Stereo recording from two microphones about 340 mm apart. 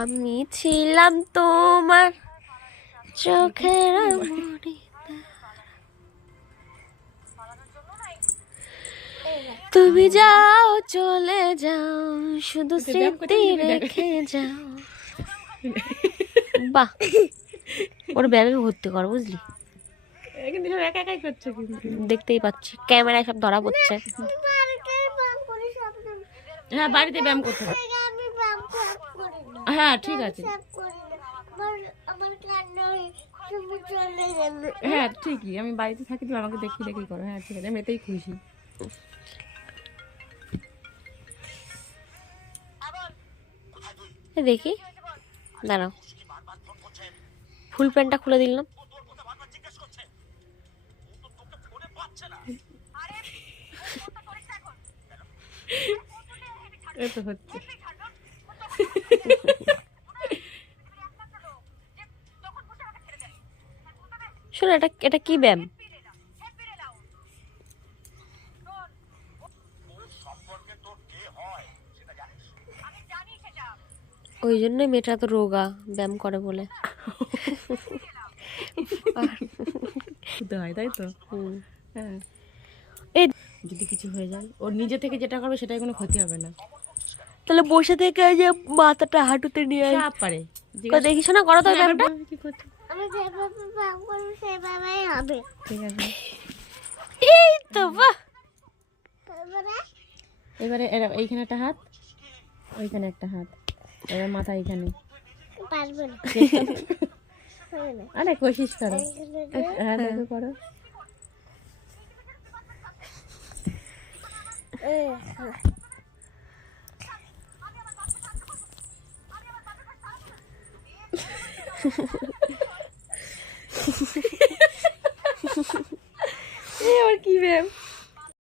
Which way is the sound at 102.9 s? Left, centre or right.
Centre.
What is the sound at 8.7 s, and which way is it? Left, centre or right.
Owl, centre.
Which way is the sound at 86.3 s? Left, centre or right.
Centre.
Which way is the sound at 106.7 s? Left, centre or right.
Centre.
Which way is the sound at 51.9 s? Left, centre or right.
Centre.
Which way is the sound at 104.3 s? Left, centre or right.
Centre.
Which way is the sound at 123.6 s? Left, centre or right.
Centre.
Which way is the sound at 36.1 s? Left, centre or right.
Centre.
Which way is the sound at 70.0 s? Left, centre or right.
Centre.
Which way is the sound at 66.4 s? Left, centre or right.
Centre.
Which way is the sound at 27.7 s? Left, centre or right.
Centre.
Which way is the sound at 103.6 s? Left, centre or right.
Centre.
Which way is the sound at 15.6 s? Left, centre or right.
Centre.